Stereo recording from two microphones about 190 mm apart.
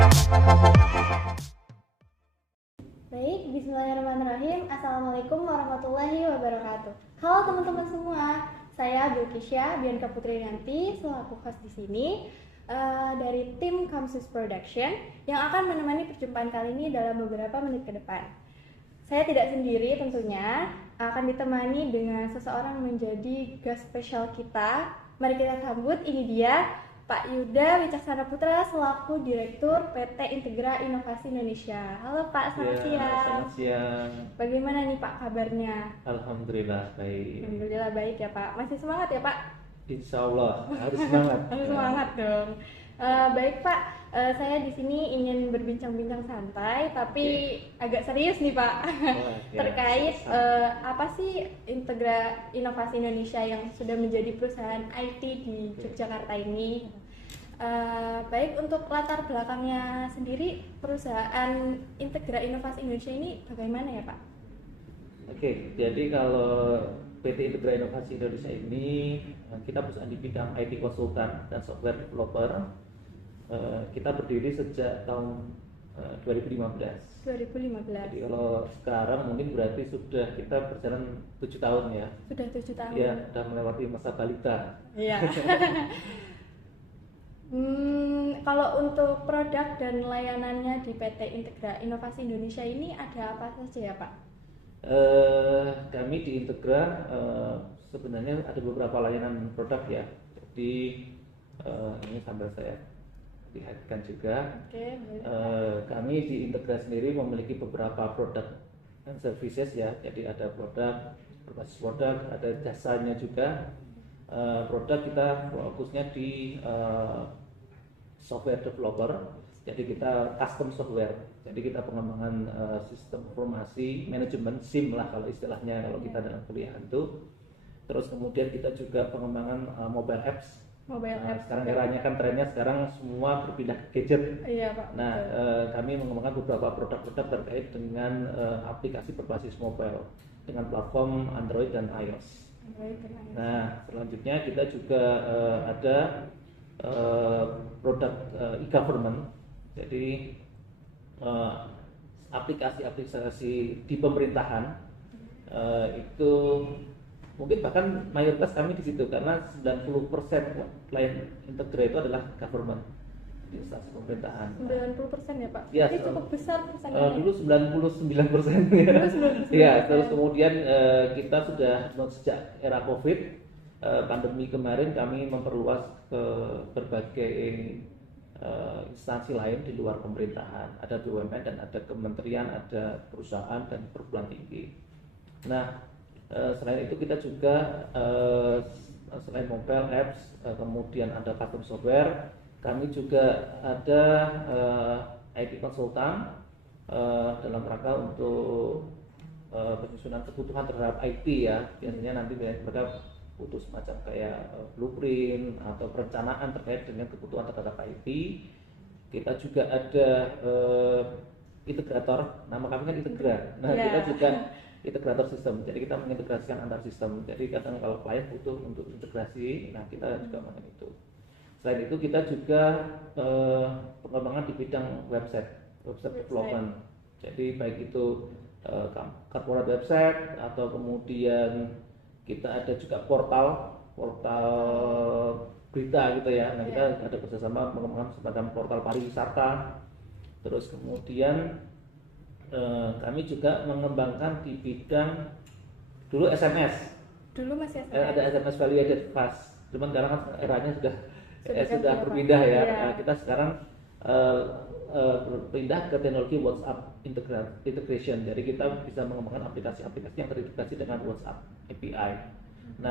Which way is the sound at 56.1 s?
15° left (ahead or behind).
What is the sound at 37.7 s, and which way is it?
A woman's voice, 15° left (ahead or behind).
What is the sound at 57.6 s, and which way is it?
A woman's voice, 15° left (ahead or behind).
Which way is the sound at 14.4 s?
20° left (ahead or behind).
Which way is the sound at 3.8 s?
20° left (ahead or behind).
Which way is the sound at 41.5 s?
15° left (ahead or behind).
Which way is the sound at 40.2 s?
35° right (ahead or behind).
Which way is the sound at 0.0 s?
Centre (ahead or behind).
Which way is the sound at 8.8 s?
20° left (ahead or behind).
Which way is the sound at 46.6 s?
15° left (ahead or behind).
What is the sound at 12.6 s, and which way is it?
Female singing, 20° left (ahead or behind).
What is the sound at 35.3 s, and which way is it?
A woman's voice, 15° left (ahead or behind).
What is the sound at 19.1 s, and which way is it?
A woman's voice, 15° left (ahead or behind).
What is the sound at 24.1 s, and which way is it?
A woman's voice, 20° left (ahead or behind).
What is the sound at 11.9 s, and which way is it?
A woman's voice, 15° left (ahead or behind).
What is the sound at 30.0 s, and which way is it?
A woman's voice, 15° left (ahead or behind).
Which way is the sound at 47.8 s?
15° left (ahead or behind).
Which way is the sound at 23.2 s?
20° left (ahead or behind).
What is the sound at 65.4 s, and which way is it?
Speech, 35° right (ahead or behind).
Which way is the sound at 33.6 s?
35° right (ahead or behind).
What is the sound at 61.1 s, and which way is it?
A woman's voice, 15° left (ahead or behind).